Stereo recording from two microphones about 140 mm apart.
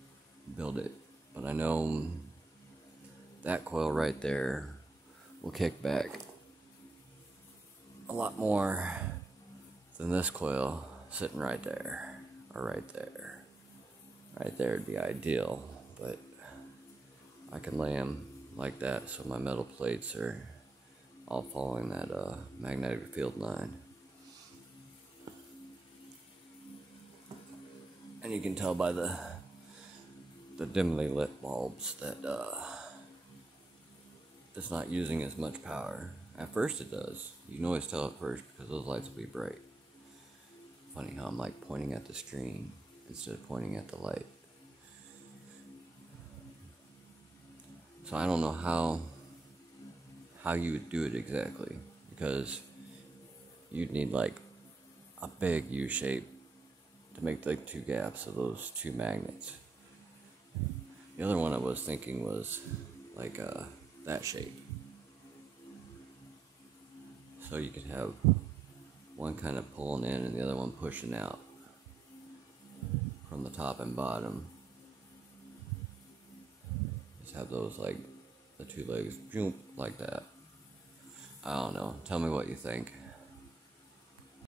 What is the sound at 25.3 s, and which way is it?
Music, 25° right (ahead or behind).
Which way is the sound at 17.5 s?
10° right (ahead or behind).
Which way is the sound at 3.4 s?
10° right (ahead or behind).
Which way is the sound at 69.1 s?
10° right (ahead or behind).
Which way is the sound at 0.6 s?
10° right (ahead or behind).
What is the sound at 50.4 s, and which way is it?
Speech, 10° right (ahead or behind).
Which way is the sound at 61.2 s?
10° right (ahead or behind).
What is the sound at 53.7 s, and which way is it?
Speech, 10° right (ahead or behind).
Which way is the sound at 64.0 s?
20° right (ahead or behind).